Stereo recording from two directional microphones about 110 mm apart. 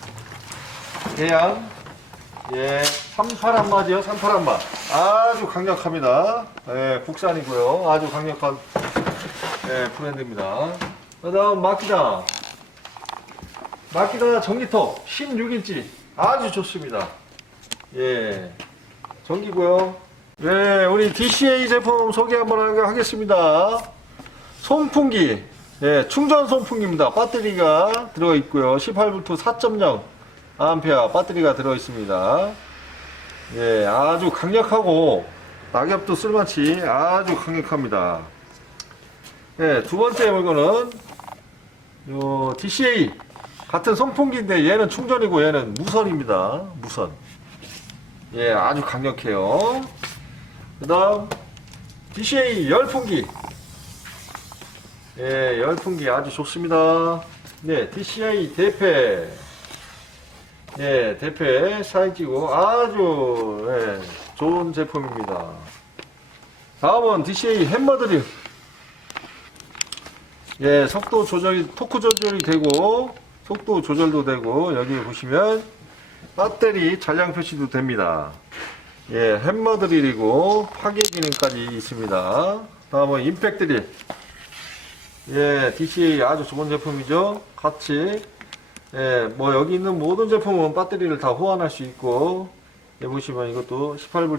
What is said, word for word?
대양. 예, 삼십팔 안마지요, 삼십팔 안마. 아주 강력합니다. 예, 국산이고요. 아주 강력한 예, 브랜드입니다. 그 다음 마키다. 마키다 전기톱 십육 인치. 아주 좋습니다. 예, 전기고요. 예, 우리 디씨에이 제품 소개 한번 하겠습니다. 손풍기. 예, 충전 손풍기입니다. 배터리가 들어있고요. 십팔 볼트 사 점 영 암페어 배터리가 들어있습니다. 예, 아주 강력하고 낙엽도 쓸만치 아주 강력합니다. 예, 두 번째 물건은 요 디씨에이 같은 선풍기인데 얘는 충전이고 얘는 무선입니다. 무선. 예, 아주 강력해요. 그 다음 디씨에이 열풍기. 예, 열풍기 아주 좋습니다. 네, 디씨에이 대패. 예, 대패 사이즈고 아주 예, 좋은 제품입니다. 다음은 디씨에이 햄머드릴. 예, 속도 조절이, 토크 조절이 되고 속도 조절도 되고 여기 보시면 배터리 잔량 표시도 됩니다. 예, 햄머드릴이고 파괴 기능까지 있습니다. 다음은 임팩트릴. 예, 디씨에이 아주 좋은 제품이죠. 같이 예, 뭐 여기 있는 모든 제품은 배터리를 다 호환할 수 있고, 예, 보시면 이것도 십팔 볼트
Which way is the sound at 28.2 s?
25° right (ahead or behind).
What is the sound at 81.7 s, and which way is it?
Speech, 20° right (ahead or behind).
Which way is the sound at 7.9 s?
15° left (ahead or behind).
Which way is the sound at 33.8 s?
25° right (ahead or behind).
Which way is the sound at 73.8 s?
25° right (ahead or behind).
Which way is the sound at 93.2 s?
20° right (ahead or behind).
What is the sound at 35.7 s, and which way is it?
Speech, 25° right (ahead or behind).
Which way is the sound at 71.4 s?
25° right (ahead or behind).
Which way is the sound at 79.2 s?
25° right (ahead or behind).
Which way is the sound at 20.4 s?
20° right (ahead or behind).